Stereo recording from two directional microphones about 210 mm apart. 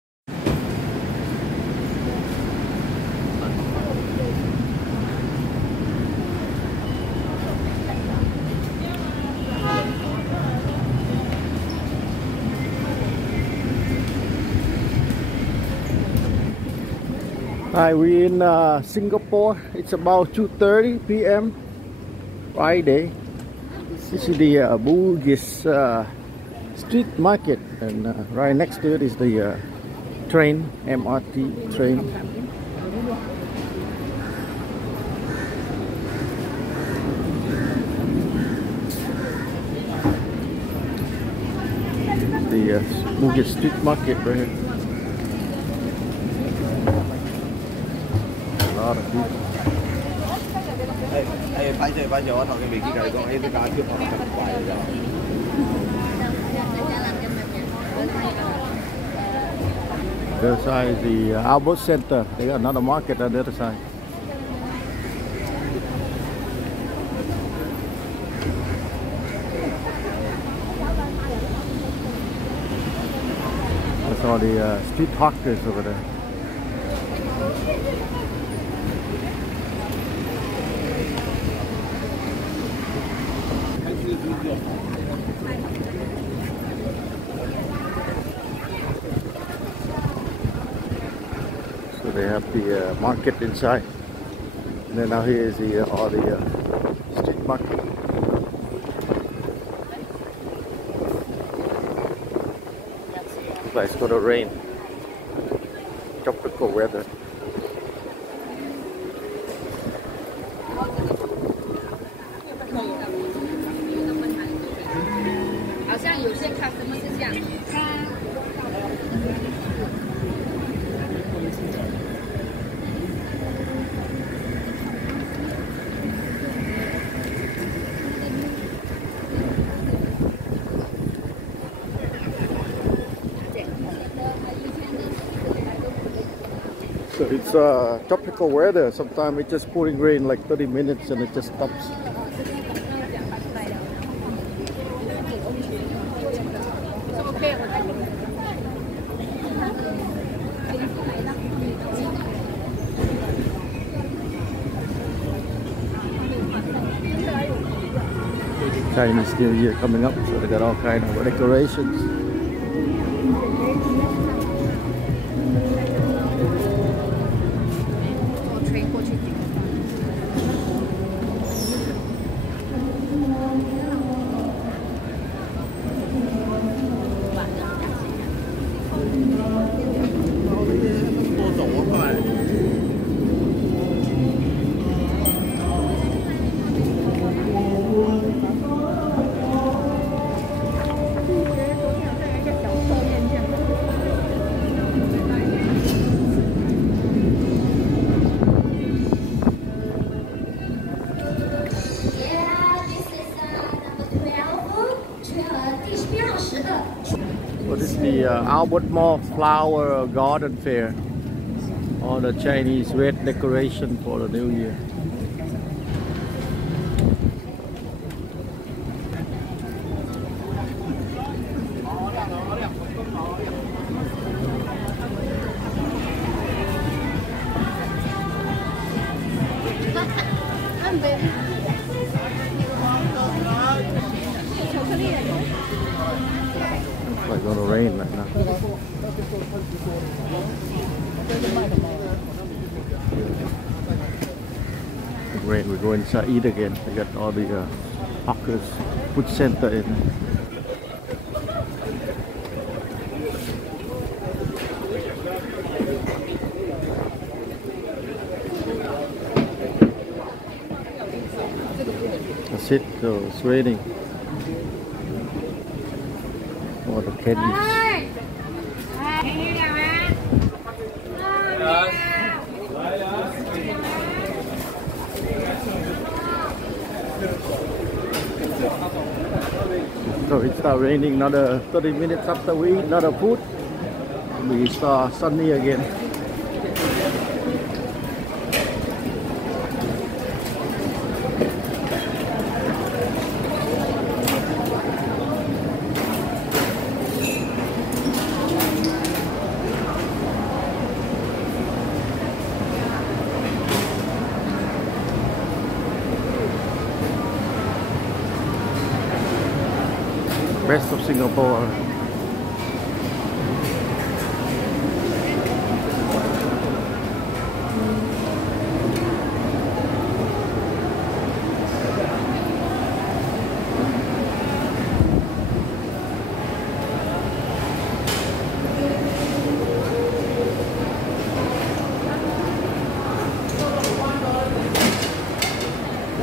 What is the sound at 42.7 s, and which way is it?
Speech, 5° right (ahead or behind).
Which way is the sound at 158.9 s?
15° right (ahead or behind).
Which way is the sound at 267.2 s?
10° left (ahead or behind).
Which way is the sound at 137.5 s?
15° left (ahead or behind).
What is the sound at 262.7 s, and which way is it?
Speech, centre (ahead or behind).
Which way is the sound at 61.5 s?
20° left (ahead or behind).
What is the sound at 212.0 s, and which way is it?
Speech, centre (ahead or behind).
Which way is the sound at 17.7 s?
10° right (ahead or behind).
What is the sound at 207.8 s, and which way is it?
Speech, centre (ahead or behind).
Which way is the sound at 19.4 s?
5° right (ahead or behind).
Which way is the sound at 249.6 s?
5° right (ahead or behind).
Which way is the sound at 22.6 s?
10° left (ahead or behind).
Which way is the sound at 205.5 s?
50° left (ahead or behind).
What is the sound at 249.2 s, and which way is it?
Speech, 5° left (ahead or behind).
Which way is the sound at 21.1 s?
10° left (ahead or behind).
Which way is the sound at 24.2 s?
5° right (ahead or behind).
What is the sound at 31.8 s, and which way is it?
Speech, 20° right (ahead or behind).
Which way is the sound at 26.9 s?
20° right (ahead or behind).